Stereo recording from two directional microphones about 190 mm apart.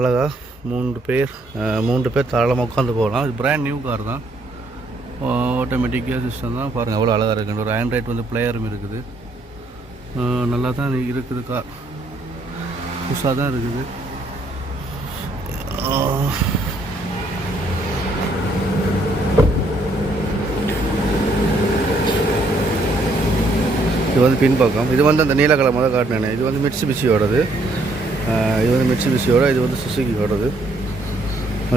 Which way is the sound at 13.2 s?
15° right (ahead or behind).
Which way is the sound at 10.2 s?
5° right (ahead or behind).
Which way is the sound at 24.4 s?
10° right (ahead or behind).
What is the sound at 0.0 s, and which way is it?
Speech, 5° right (ahead or behind).